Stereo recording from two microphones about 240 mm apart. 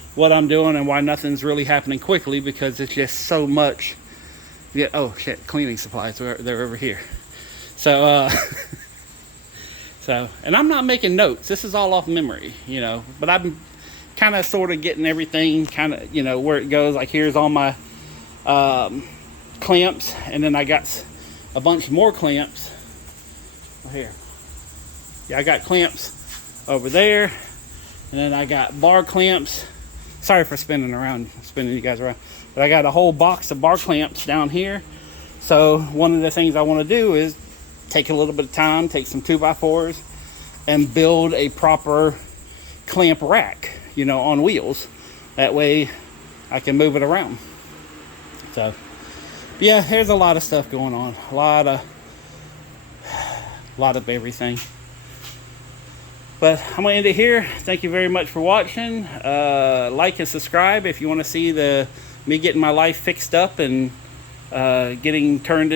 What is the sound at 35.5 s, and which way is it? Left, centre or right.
Speech, centre.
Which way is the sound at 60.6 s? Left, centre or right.
Left.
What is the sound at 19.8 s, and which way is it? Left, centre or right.
Speech, left.